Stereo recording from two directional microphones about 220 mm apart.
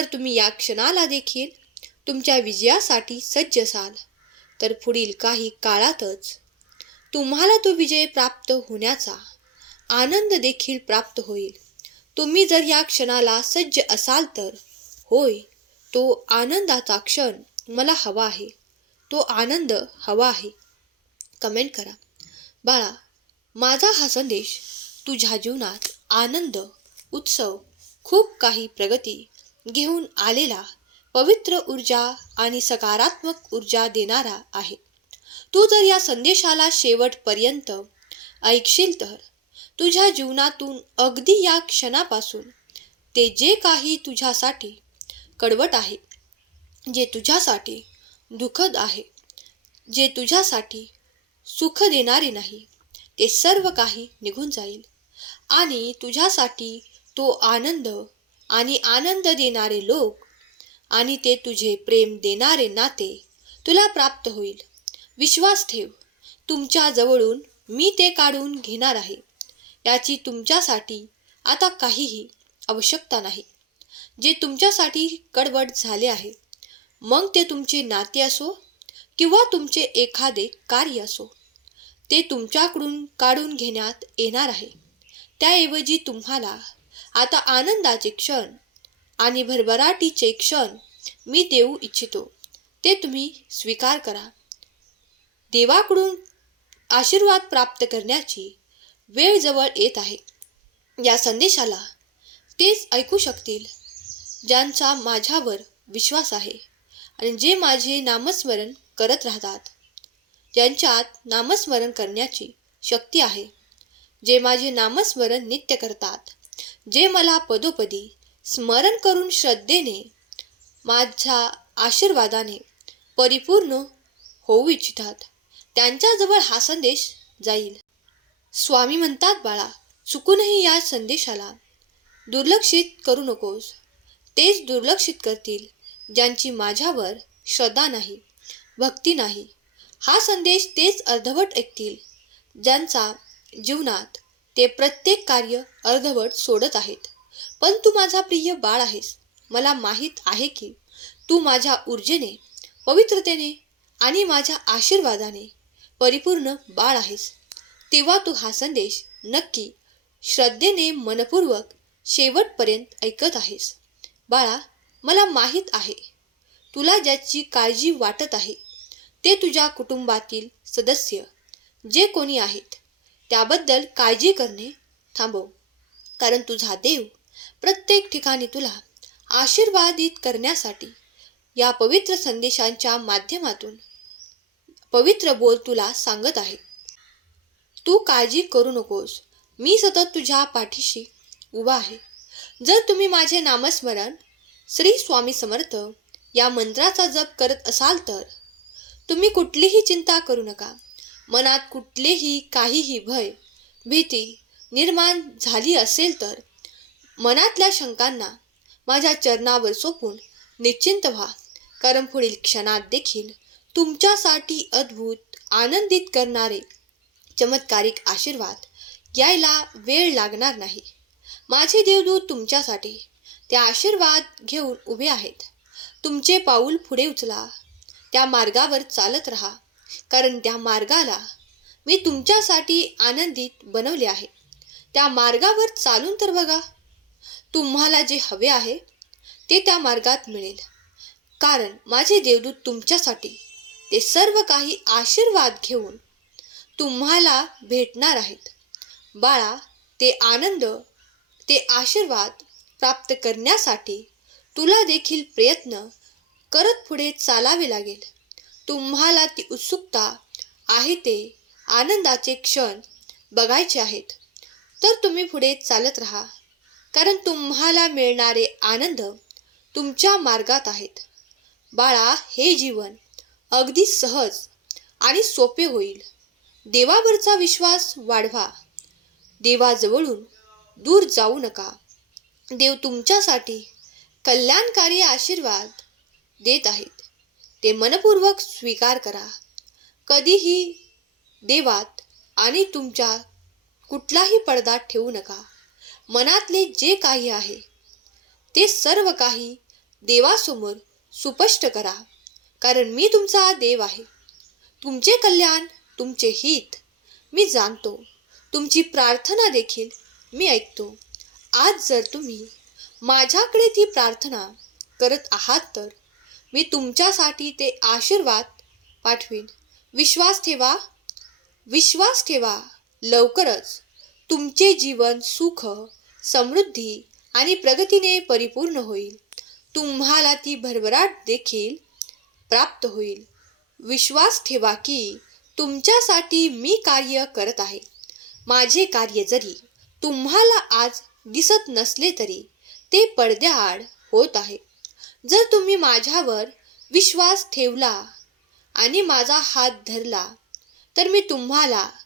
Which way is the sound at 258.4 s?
35° right (ahead or behind).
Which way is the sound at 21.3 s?
35° right (ahead or behind).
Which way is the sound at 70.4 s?
35° right (ahead or behind).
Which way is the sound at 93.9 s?
35° right (ahead or behind).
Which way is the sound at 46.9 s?
35° right (ahead or behind).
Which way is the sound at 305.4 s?
35° right (ahead or behind).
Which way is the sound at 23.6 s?
35° right (ahead or behind).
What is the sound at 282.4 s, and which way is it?
A woman's voice, 35° right (ahead or behind).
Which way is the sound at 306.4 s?
35° right (ahead or behind).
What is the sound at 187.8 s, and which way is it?
A woman's voice, 35° right (ahead or behind).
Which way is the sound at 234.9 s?
35° right (ahead or behind).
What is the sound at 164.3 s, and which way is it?
A woman's voice, 35° right (ahead or behind).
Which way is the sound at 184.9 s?
35° right (ahead or behind).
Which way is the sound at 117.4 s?
35° right (ahead or behind).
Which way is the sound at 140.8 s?
35° right (ahead or behind).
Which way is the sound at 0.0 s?
35° right (ahead or behind).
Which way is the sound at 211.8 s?
35° right (ahead or behind).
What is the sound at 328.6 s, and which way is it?
A woman's voice, 30° right (ahead or behind).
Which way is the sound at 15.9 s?
35° right (ahead or behind).